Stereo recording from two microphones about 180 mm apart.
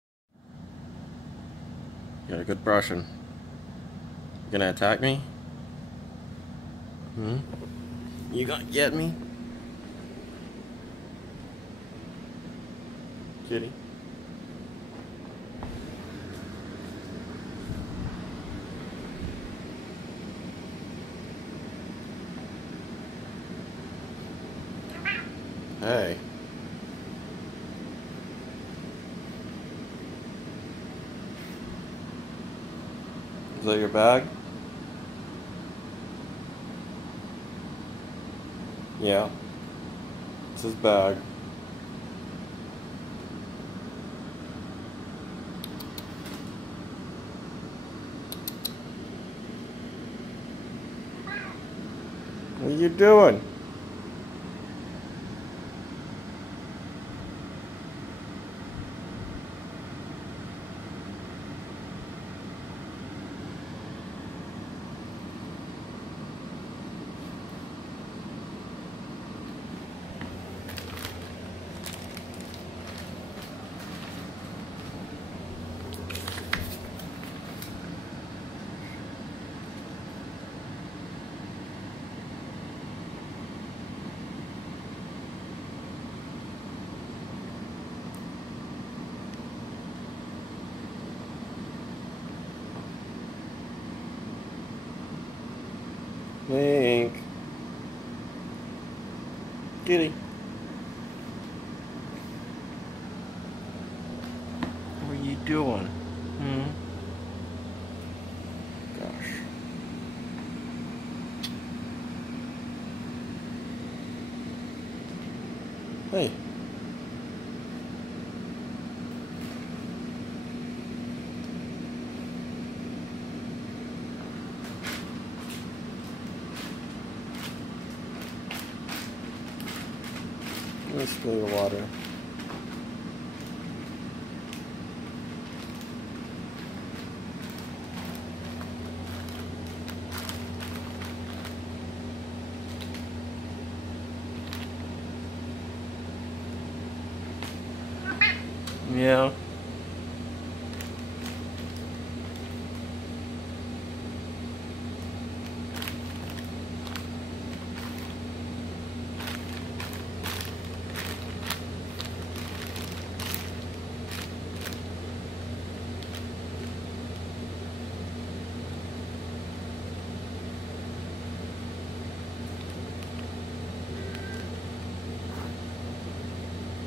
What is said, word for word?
Got a good brushing. You gonna attack me? Hmm? You gonna get me? Kitty. Hey. Is that your bag? Yeah. It's his bag. What are you doing? Link. Kitty. What are you doing? Hmm? Gosh. Hey. Let me spill your water. Yeah.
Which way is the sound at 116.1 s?
15° left (ahead or behind).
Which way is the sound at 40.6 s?
15° left (ahead or behind).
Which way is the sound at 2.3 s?
25° left (ahead or behind).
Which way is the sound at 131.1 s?
15° left (ahead or behind).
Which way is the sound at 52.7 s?
15° left (ahead or behind).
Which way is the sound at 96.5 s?
10° left (ahead or behind).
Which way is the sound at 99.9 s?
15° left (ahead or behind).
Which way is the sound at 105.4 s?
10° left (ahead or behind).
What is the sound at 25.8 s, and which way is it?
Speech, 15° left (ahead or behind).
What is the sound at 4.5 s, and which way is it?
Speech, 20° left (ahead or behind).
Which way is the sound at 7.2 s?
20° left (ahead or behind).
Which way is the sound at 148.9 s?
5° left (ahead or behind).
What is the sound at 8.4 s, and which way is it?
Speech, 30° left (ahead or behind).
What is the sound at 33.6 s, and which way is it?
Speech, 15° left (ahead or behind).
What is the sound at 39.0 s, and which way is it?
Speech, 20° left (ahead or behind).